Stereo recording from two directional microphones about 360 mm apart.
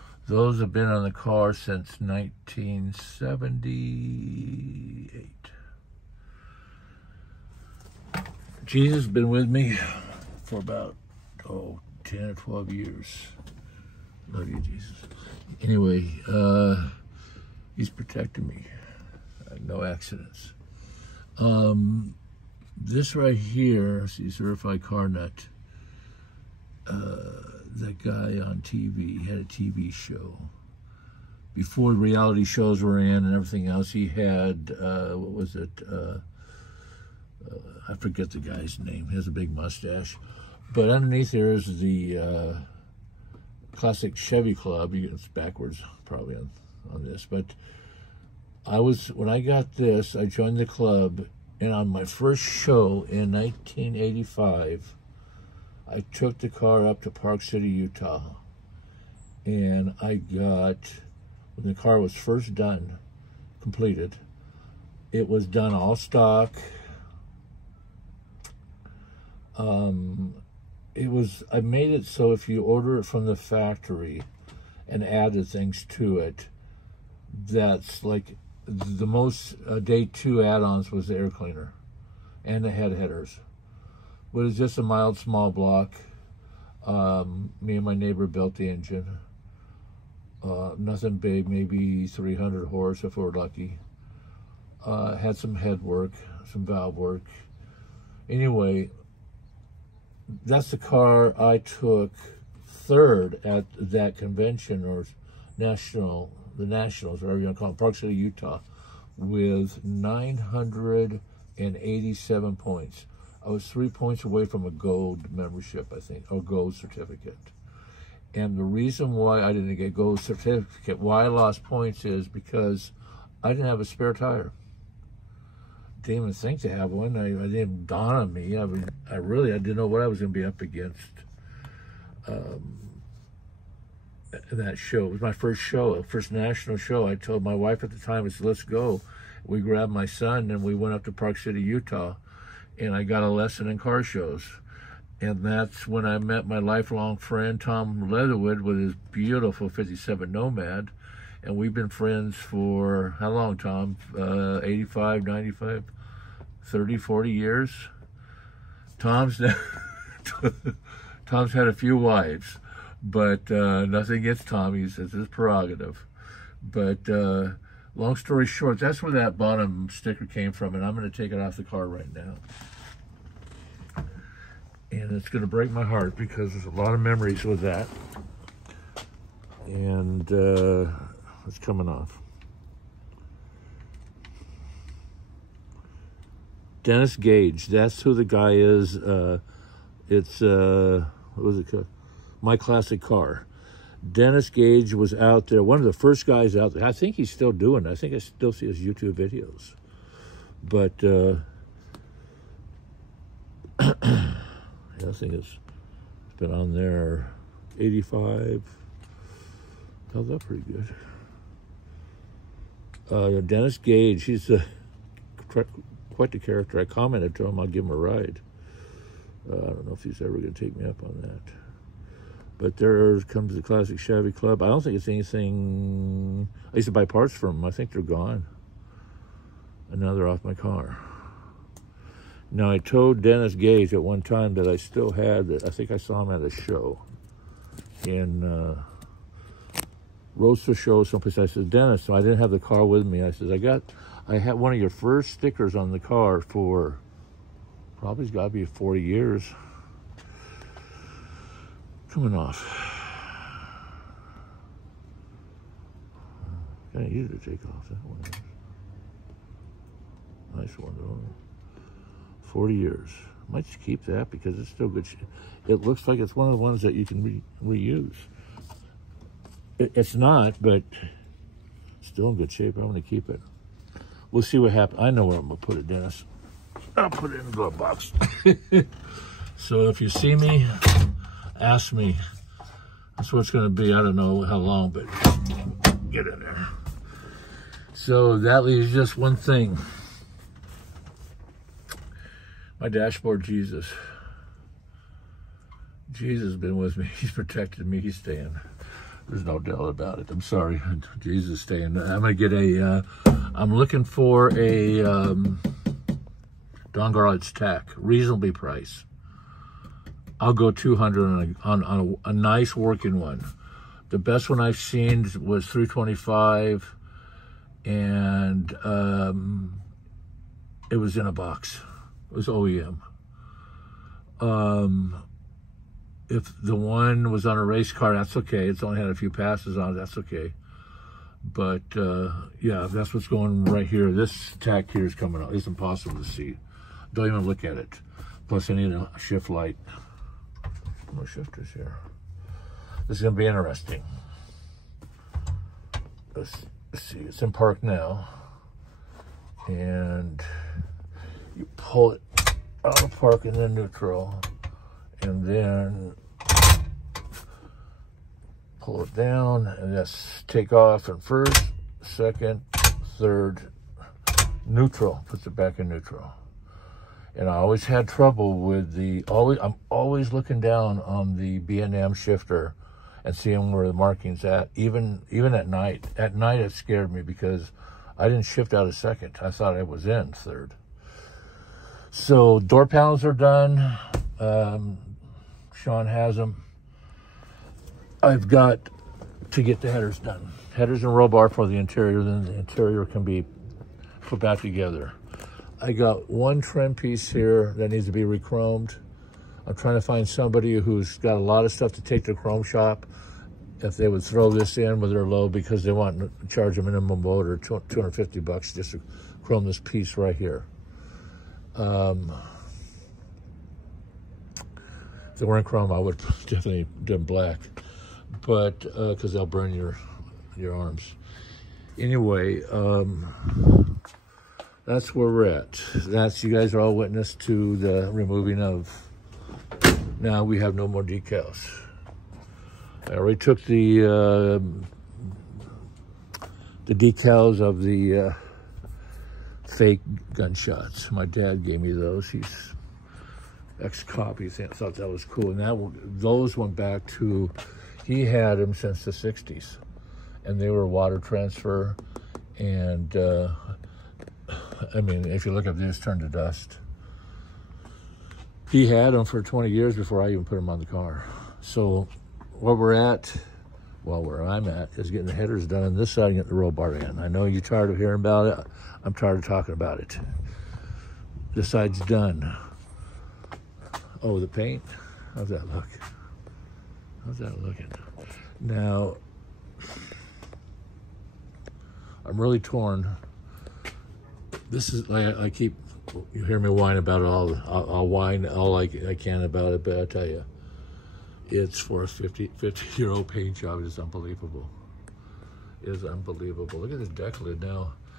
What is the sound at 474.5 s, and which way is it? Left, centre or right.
Speech, centre.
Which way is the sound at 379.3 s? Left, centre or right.
Centre.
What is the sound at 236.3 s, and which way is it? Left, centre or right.
Speech, centre.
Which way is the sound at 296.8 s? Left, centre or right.
Centre.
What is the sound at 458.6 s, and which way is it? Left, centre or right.
Speech, centre.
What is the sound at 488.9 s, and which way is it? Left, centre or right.
Speech, centre.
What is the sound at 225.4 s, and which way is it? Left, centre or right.
Speech, right.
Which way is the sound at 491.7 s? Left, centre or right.
Centre.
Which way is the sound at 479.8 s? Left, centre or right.
Centre.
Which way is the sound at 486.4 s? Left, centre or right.
Centre.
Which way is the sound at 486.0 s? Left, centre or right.
Centre.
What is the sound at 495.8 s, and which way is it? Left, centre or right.
Speech, centre.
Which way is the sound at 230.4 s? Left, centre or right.
Centre.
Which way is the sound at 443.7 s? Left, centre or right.
Centre.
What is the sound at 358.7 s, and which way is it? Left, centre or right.
Speech, centre.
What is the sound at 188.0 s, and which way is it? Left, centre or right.
Speech, right.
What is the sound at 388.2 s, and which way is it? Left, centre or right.
Speech, centre.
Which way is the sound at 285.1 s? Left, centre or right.
Centre.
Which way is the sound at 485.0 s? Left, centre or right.
Centre.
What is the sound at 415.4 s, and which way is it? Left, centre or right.
Speech, centre.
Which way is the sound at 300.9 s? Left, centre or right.
Right.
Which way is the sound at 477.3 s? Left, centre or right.
Centre.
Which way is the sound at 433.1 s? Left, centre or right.
Centre.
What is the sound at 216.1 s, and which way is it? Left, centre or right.
Speech, right.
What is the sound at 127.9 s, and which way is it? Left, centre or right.
Speech, centre.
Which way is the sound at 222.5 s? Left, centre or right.
Right.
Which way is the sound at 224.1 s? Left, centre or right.
Right.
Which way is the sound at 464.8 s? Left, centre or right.
Left.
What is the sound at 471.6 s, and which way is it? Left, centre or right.
Speech, centre.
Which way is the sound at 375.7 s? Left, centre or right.
Centre.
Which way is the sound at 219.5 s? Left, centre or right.
Right.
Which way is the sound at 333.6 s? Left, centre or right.
Centre.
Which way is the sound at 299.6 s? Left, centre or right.
Centre.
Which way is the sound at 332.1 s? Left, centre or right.
Centre.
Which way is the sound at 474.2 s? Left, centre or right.
Centre.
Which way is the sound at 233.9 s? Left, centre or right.
Right.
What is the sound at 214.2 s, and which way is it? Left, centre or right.
Speech, centre.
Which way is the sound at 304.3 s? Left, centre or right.
Centre.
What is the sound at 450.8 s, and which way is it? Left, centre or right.
Speech, centre.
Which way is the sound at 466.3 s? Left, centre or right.
Centre.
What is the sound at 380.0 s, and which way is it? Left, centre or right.
Speech, centre.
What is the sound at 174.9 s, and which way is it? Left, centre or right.
Speech, centre.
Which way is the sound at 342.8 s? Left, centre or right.
Centre.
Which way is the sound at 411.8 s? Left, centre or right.
Centre.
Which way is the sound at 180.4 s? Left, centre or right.
Right.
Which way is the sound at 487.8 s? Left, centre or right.
Left.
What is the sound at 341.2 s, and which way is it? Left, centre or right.
Speech, centre.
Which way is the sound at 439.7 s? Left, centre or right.
Centre.